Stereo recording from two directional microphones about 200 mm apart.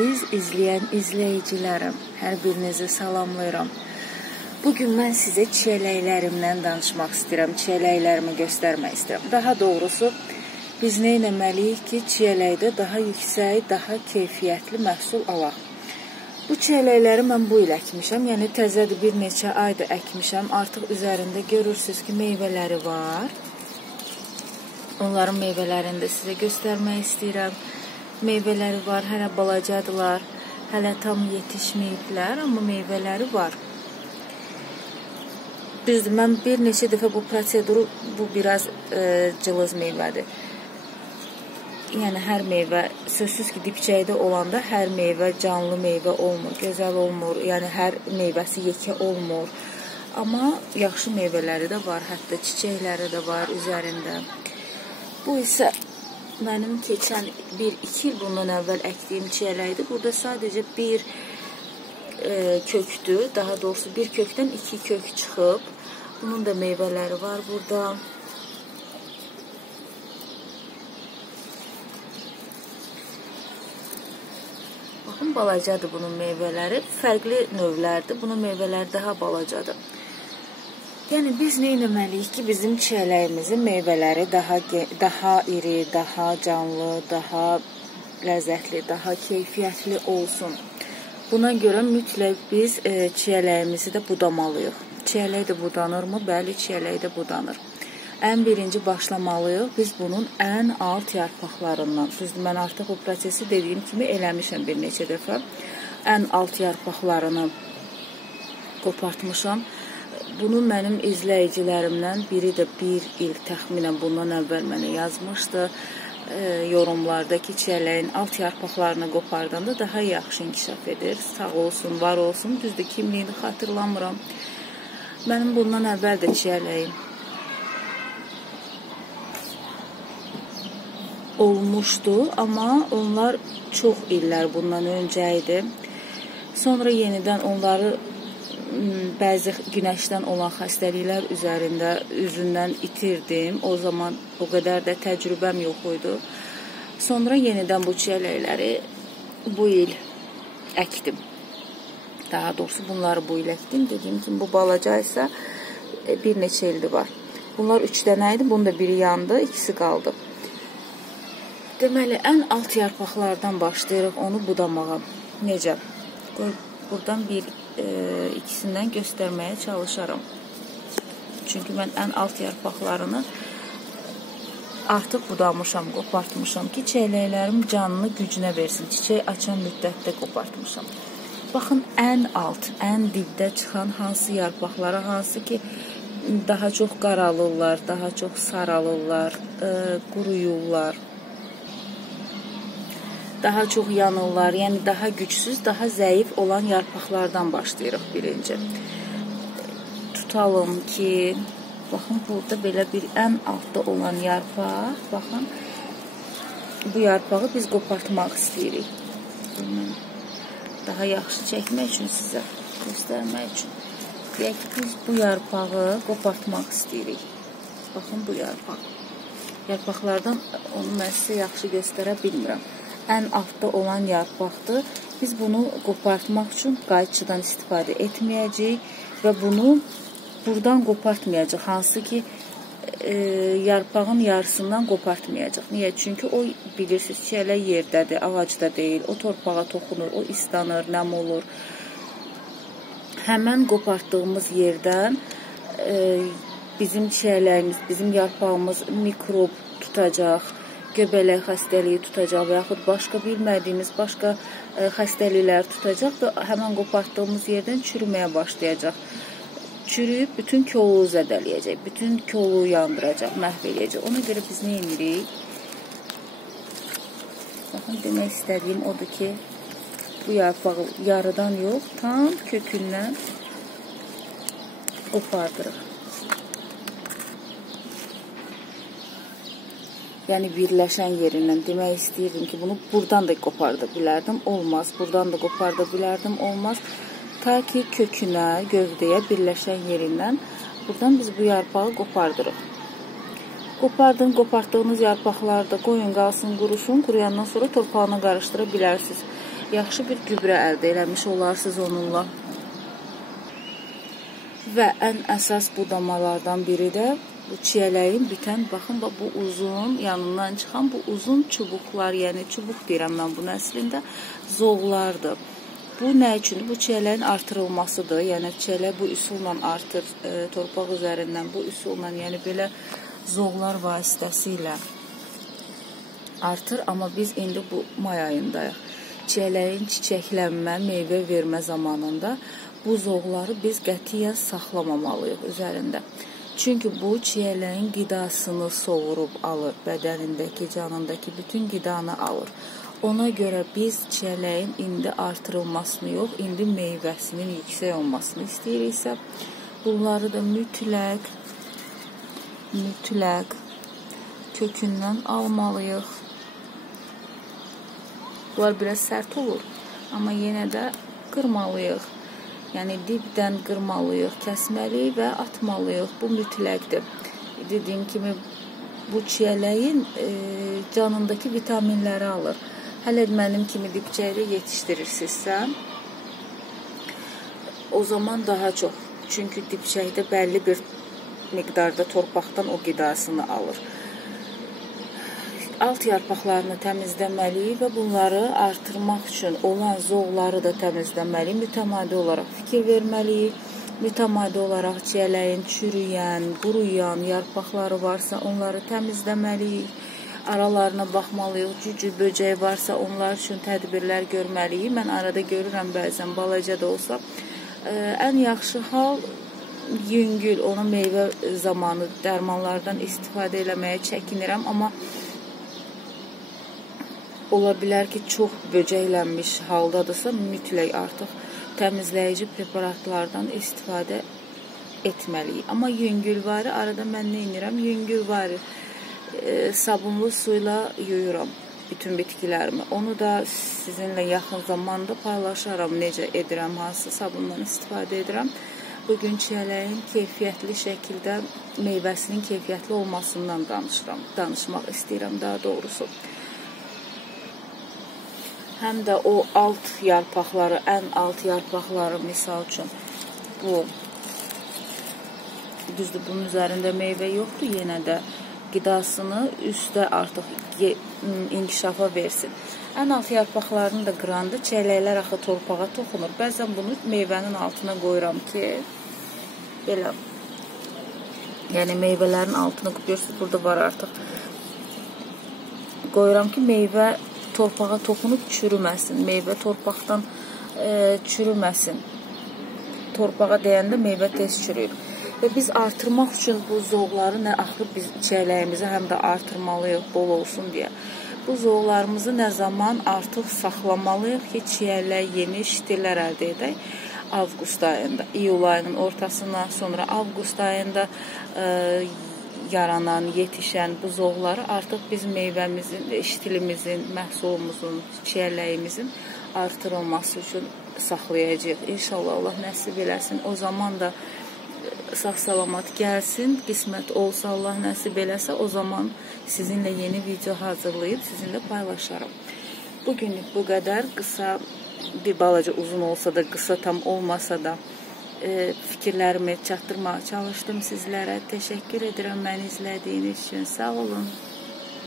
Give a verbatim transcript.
Biz izləyən izləyicilərim, hər birinizi salamlayıram. Bugün mən sizə çiyələklərimdən danışmaq istəyirəm, çiyələklərimi göstərmək istəyirəm. Daha doğrusu, biz nə etməliyik ki, çiyələkdə daha yüksək, daha keyfiyyətli məhsul alaq. Bu çiyələkləri mən bu il əkmişəm, yəni təzədir bir neçə ayda əkmişəm. Artıq üzərində görürsünüz ki, meyvələri var. Onların meyvələrini də sizə göstərmək istəyirəm. Meyvələri var, hələ balacadırlar, hələ tam yetişməyiblər, amma meyvələri var. Düzdür, mən bir neçə dəfə bu proseduru, bu biraz e, cılız meyvədir. Yəni, hər meyvə, sözsüz ki, dipçəkdə olanda hər meyvə canlı meyvə olmur, gözəl olmur, yəni hər meyvəsi yekə olmur. Amma yaxşı meyvələri də var, hətta çiçəkləri də var üzərində. Bu isə mənim keçən bir iki il bundan əvvəl əkdiyim çiyələkdir. Burada sadəcə bir e, kökdür. Daha doğrusu bir kökdən iki kök çıxıb. Bunun da meyvələri var burada. Baxın, balacadır bunun meyvələri. Fərqli növlərdir. Bunun meyvələri daha balacadır. Yəni, biz nə etməliyik ki, bizim çiyələyimizin meyvələri daha, daha iri, daha canlı, daha ləzzətli, daha keyfiyyətli olsun. Buna görə mütləq biz e, çiyələyimizi də budamalıyıq. Çiyələk də budanırmı? Bəli, çiyələk də budanır. Ən birinci başlamalıyıq biz bunun ən alt yarpaqlarından. Düzdür, mən artıq o prosesi dediyim kimi eləmişəm bir neçə dəfə. Ən alt yarpaqlarını qopartmışam. Bunu mənim izləyicilərimdən biri də bir il təxminən bundan əvvəl mənə yazmışdı. E, yorumlardakı çiyələyin alt yarpaqlarını qopardanda daha yaxşı inkişaf edir. Sağ olsun, var olsun. Düzdür, kimliyini xatırlamıram. Mənim bundan əvvəl də çiyələyim olmuşdu, amma onlar çox illər bundan öncə idi. Sonra yenidən onları bəzi günəşdən olan xəstəliklər üzərində üzündən itirdim. O zaman o qədər də təcrübəm yox idi. Sonra yenidən bu çiyələkləri bu il əkdim. Daha doğrusu bunları bu il əkdim. Dediyim kimi bu balaca isə bir neçə ildir var. Bunlar üç dənə idi. Bunun da biri yandı, ikisi qaldı. Deməli, ən alt yarpaqlardan başlayırıq onu budamağa. Necə? Buradan bir e, ikisindən göstərməyə çalışaram. Çünki mən ən alt yarpaqlarını artıq budamışam, qopartmışam ki, çiyələklərim canını gücünə versin. Çiçək açan müddətdə qopartmışam. Baxın, ən alt, ən dibdə çıxan hansı yarpaqları, hansı ki, daha çox qaralırlar, daha çox saralırlar, e, quruyurlar. Daha çox yanırlar, yəni daha gücsüz, daha zəif olan yarpaqlardan başlayırıq birinci. Tutalım ki, baxın, burada belə bir ən altda olan yarpaq, baxın, bu yarpağı biz qopartmaq istəyirik. Daha yaxşı çəkmək üçün sizə, göstərmək üçün. Deyək ki, biz bu yarpağı qopartmaq istəyirik. Baxın, bu yarpaq. Yarpaqlardan onu mən sizə yaxşı göstərə bilmirəm. Ən altda olan yarpaqdır. Biz bunu qopartmaq üçün qayçıdan istifadə etməyəcəyik və bunu buradan qopartmayacaq. Hansı ki, e, yarpağın yarısından qopartmayacaq. Niyə? Çünki o, bilirsiniz, çiyələk yerdədir, ağacda deyil. O torpağa toxunur, o islanır, nəm olur. Həmən qopartdığımız yerdən e, bizim çiyələyimiz, bizim yarpağımız mikrob tutacaq, göbələk xəstəliyi tutacaq və yaxud başqa bilmədiyimiz başqa e, xəstəliklər tutacaq və həmən qopartdığımız yerdən çürüməyə başlayacaq. Çürüyüb bütün koluğu zədələyəcək, bütün koluğu yandıracaq, məhv eləyəcək. Ona görə biz nə edirik? Baxın, demək istədiyim odur ki, bu yarpağı yarıdan yox, tam kökündən qopardırıq. yəni birləşən yerindən demək istəyirdim ki, bunu buradan da qoparda bilərdim, olmaz. Buradan da qoparda bilərdim, olmaz. Ta ki, kökünə, gövdəyə birləşən yerindən buradan biz bu yarpağı qopardırıq. Qopardın, qopardığınız yarpaqları da qoyun, qalsın, quruşun. Quruyandan sonra torpağına qarışdıra bilərsiniz. Yaxşı bir gübrə əldə eləmiş olarsınız onunla. Və ən əsas budamalardan biri də bu çiyələyin bitən, baxın, bu uzun, yanından çıxan bu uzun çubuqlar, yəni çubuq deyirəm mən bunu əslində, zoğlardır. Bu nə üçün? Bu çiyələyin artırılmasıdır. Yəni çiyələ bu üsulla artır, e, torpaq üzərindən bu üsulla, yəni belə zoğlar vasitəsilə artır. Amma biz indi bu may ayındayıq. Çiyələyin çiçəklənmə, meyvə vermə zamanında bu zoğları biz qətiyyən saxlamamalıyıq üzərində. Çünki bu çiyələyin qidasını sovurub alır, bədənindəki, canındakı bütün qidanı alır. Ona görə biz çiyələyin indi artırılmasını yox, indi meyvəsinin yüksək olmasını istəyiriksə, bunları da mütləq, mütləq kökündən almalıyıq. Bunlar biraz sərt olur, amma yenə də qırmalıyıq. Yəni, dibdən qırmalıyıq, kəsməliyik və atmalıyıq. Bu mütləqdir. Dediyim kimi, bu çiyələyin e, canındakı vitaminləri alır. Hələ mənim kimi dibçəkdə yetişdirirsinizsə, o zaman daha çox. Çünki dibçəkdə bəlli bir miqdarda torpaqdan o qidasını alır. Alt yarpaqlarını təmizləməliyik və bunları artırmaq üçün olan zoğları da təmizləməliyik. Mütəmadi olaraq fikir verməliyik. Mütəmadi olaraq çiyələyin çürüyən, quruyan yarpaqları varsa onları təmizləməliyik. Aralarına baxmalıyıq. Cücü, böcək varsa onlar üçün tədbirlər görməliyik. Mən arada görürəm bəzən balaca da olsa. Ən yaxşı hal yüngül, onu meyvə zamanı dərmanlardan istifadə eləməyə çəkinirəm. Amma ola bilər ki, çox böcəklənmiş haldadırsa, mütləq artıq təmizləyici preparatlardan istifadə etməliyik. Amma yüngül varı, arada mən nə inirəm? Yüngül varı e, sabunlu suyla yuyuram bütün bitkilərimi. Onu da sizinlə yaxın zamanda paylaşaram, necə edirəm, hansı sabundan istifadə edirəm. Bugün çiyələyin keyfiyyətli şəkildə meyvəsinin keyfiyyətli olmasından danışıram, danışmaq istəyirəm daha doğrusu. Həm də o alt yarpaqları, ən alt yarpaqları, misal üçün, bu, düzdür, bunun üzərində meyvə yoxdur, yenə də qidasını üstə artıq inkişafa versin. Ən alt yarpaqlarını da qıranda çiyələklər axı torpağa toxunur. Bəzən bunu meyvənin altına qoyuram ki, belə, yəni meyvələrin altına görürsünüz, burada var artıq. Qoyuram ki, meyvə torpağa toxunub çürüməsin, meyvə torpaqdan e, çürüməsin. Torpağa deyəndə meyvə tez çürüyür. Və biz artırmaq üçün bu zoğları nə axı biz çiyələyimizi həm də artırmalıyıq, bol olsun deyə. Bu zoğlarımızı nə zaman artıq saxlamalıyıq ki, çiyələk yeni şitirlər əldə edək. Avqust ayında, iyul ayının ortasından sonra avqust ayında e, yaranan, yetişən bu zoğları artıq biz meyvəmizin, şitilimizin, məhsulumuzun, çiyələyimizin artırılması üçün saxlayacağıq. İnşallah Allah nəsib eləsin. O zaman da sağ-salamat gəlsin. Qismət olsa, Allah nəsib eləsə, o zaman sizinlə yeni video hazırlayıb sizinlə paylaşarım. Bugünlük bu qədər. Qısa, bir balaca uzun olsa da, qısa tam olmasa da fikirlərimi çatdırmağa çalışdım sizlərə. Təşəkkür edirəm məni izlədiyiniz üçün. Sağ olun.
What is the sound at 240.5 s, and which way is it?
A woman's voice, 5° right (ahead or behind).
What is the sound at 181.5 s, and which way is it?
Speech, centre (ahead or behind).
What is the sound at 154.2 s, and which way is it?
Speech, 5° right (ahead or behind).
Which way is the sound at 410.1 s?
10° right (ahead or behind).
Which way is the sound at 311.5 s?
Centre (ahead or behind).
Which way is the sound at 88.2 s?
10° right (ahead or behind).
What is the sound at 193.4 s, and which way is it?
Speech, centre (ahead or behind).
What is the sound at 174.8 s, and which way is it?
Speech, 5° left (ahead or behind).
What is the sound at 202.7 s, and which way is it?
Speech, 5° left (ahead or behind).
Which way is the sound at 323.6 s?
25° right (ahead or behind).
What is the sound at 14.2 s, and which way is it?
Speech, 10° right (ahead or behind).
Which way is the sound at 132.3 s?
10° right (ahead or behind).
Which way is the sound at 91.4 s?
5° right (ahead or behind).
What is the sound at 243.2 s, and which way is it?
A woman's voice, 10° right (ahead or behind).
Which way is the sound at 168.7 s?
Centre (ahead or behind).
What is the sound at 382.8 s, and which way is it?
A woman's voice, centre (ahead or behind).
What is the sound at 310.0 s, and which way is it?
Speech, centre (ahead or behind).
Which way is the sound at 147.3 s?
5° right (ahead or behind).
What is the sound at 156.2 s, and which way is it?
Speech, 15° right (ahead or behind).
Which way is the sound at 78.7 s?
5° right (ahead or behind).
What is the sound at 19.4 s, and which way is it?
Speech, centre (ahead or behind).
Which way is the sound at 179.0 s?
10° left (ahead or behind).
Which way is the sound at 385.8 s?
5° right (ahead or behind).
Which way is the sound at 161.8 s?
5° right (ahead or behind).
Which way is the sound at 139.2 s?
5° right (ahead or behind).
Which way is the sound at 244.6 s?
5° right (ahead or behind).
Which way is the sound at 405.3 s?
5° right (ahead or behind).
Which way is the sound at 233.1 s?
10° right (ahead or behind).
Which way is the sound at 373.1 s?
Centre (ahead or behind).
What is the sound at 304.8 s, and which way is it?
Speech, 5° left (ahead or behind).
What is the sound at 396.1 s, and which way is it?
Speech, 5° right (ahead or behind).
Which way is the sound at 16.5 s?
10° right (ahead or behind).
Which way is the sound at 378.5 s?
Centre (ahead or behind).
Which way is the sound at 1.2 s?
5° right (ahead or behind).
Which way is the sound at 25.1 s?
5° left (ahead or behind).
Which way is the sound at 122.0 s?
10° right (ahead or behind).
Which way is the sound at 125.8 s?
5° right (ahead or behind).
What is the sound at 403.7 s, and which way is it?
Speech, 5° right (ahead or behind).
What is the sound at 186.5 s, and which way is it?
Speech, 5° right (ahead or behind).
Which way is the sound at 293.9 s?
10° left (ahead or behind).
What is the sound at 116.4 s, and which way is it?
Speech, centre (ahead or behind).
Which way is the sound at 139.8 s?
10° right (ahead or behind).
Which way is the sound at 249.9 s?
10° right (ahead or behind).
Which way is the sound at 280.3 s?
15° left (ahead or behind).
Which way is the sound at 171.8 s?
Centre (ahead or behind).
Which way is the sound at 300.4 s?
10° right (ahead or behind).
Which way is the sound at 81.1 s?
10° right (ahead or behind).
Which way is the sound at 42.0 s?
10° right (ahead or behind).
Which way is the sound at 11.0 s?
15° right (ahead or behind).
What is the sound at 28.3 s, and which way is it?
Speech, centre (ahead or behind).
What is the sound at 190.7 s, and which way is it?
Speech, 5° right (ahead or behind).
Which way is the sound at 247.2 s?
10° right (ahead or behind).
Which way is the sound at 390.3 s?
10° right (ahead or behind).